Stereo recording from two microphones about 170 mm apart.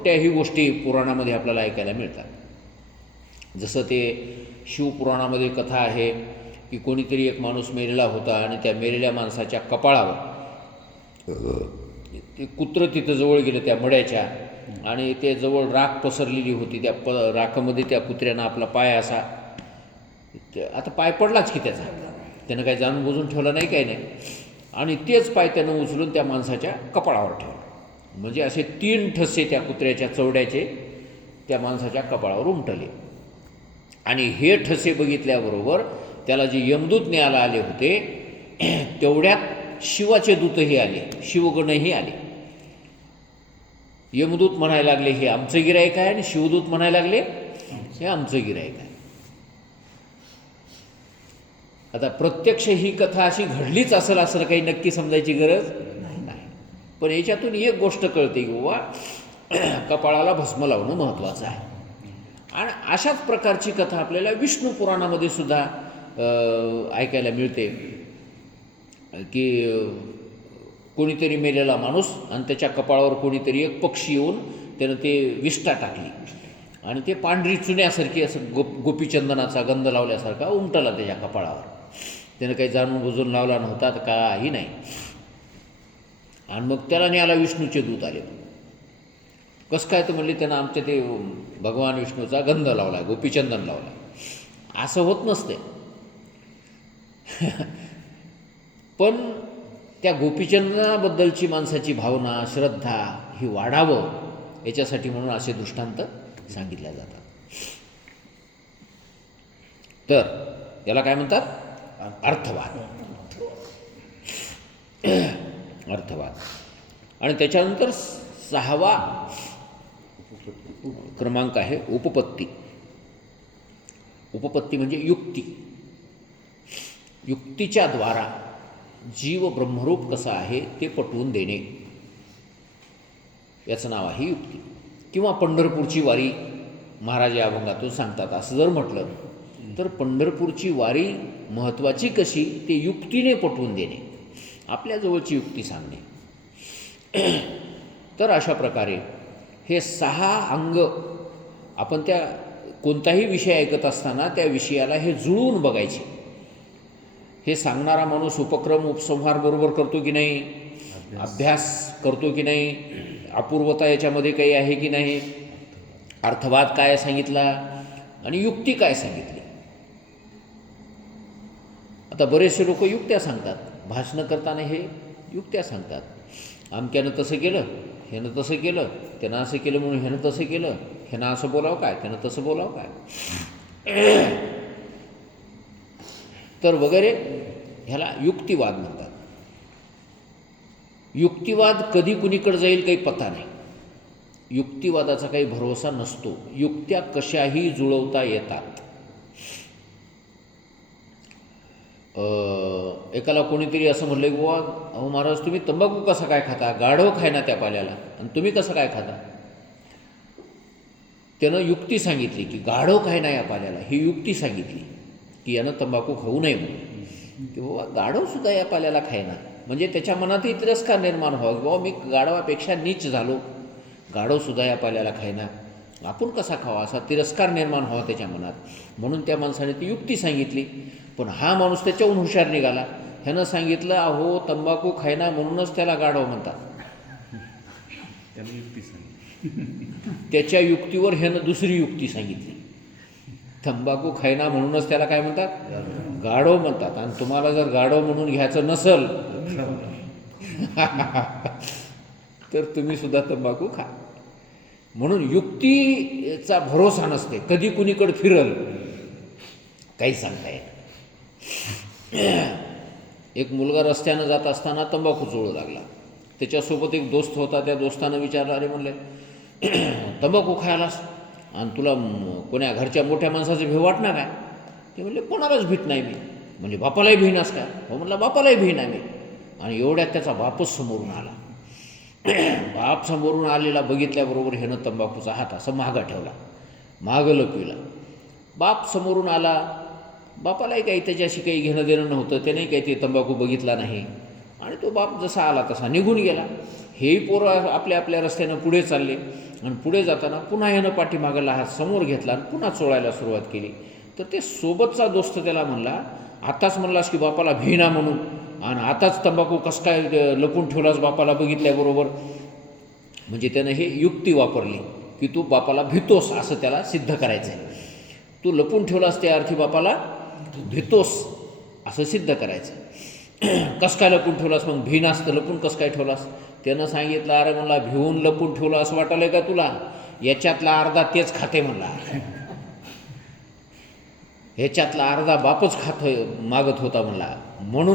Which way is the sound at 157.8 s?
50° left (ahead or behind).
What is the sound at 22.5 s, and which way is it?
A man's voice, 50° left (ahead or behind).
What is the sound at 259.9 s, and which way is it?
A man's voice, 55° left (ahead or behind).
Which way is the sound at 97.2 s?
50° left (ahead or behind).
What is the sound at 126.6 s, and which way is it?
A man's voice, 50° left (ahead or behind).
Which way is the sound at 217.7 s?
50° left (ahead or behind).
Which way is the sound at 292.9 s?
45° left (ahead or behind).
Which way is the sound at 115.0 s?
55° left (ahead or behind).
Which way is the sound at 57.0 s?
50° left (ahead or behind).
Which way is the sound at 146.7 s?
50° left (ahead or behind).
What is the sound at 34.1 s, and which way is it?
A man's voice, 50° left (ahead or behind).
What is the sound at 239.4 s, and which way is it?
Speech, 50° right (ahead or behind).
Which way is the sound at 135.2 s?
50° left (ahead or behind).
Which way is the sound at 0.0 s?
50° left (ahead or behind).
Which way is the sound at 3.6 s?
50° left (ahead or behind).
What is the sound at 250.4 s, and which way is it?
A man's voice, 50° left (ahead or behind).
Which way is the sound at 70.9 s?
50° left (ahead or behind).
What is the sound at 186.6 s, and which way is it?
A man's voice, 50° left (ahead or behind).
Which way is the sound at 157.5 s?
50° left (ahead or behind).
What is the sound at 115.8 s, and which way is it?
A man's voice, 55° left (ahead or behind).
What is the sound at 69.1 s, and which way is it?
Speech, 50° left (ahead or behind).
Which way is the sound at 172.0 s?
50° left (ahead or behind).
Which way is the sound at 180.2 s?
50° left (ahead or behind).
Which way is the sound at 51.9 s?
50° left (ahead or behind).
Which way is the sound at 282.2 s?
50° left (ahead or behind).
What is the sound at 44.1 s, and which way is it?
A man's voice, 50° left (ahead or behind).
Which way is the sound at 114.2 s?
55° left (ahead or behind).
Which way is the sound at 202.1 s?
50° left (ahead or behind).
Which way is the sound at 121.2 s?
55° left (ahead or behind).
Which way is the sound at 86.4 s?
45° left (ahead or behind).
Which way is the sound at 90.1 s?
50° left (ahead or behind).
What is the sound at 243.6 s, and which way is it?
A man's voice, 50° left (ahead or behind).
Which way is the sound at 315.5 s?
50° left (ahead or behind).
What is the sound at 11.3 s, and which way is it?
A man's voice, 50° left (ahead or behind).